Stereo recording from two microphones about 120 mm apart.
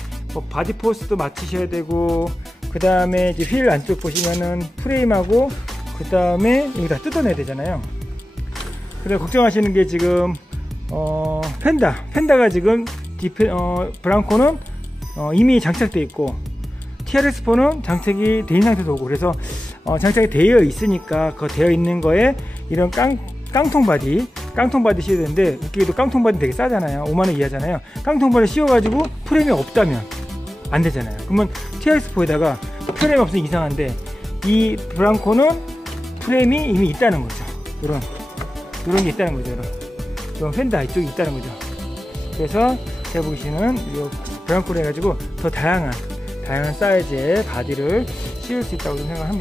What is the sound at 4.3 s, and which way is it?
Speech, 20° left (ahead or behind).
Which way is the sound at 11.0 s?
15° right (ahead or behind).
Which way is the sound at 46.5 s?
20° left (ahead or behind).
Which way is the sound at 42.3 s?
Centre (ahead or behind).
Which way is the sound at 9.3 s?
10° left (ahead or behind).